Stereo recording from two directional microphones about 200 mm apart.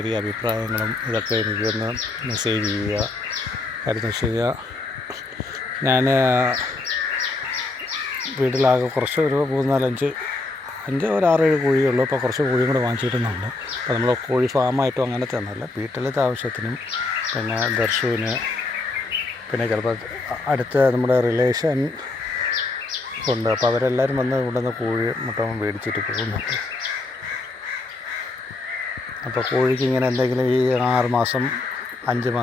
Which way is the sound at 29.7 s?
10° left (ahead or behind).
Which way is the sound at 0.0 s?
20° right (ahead or behind).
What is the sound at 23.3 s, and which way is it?
Speech, 20° right (ahead or behind).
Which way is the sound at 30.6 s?
10° right (ahead or behind).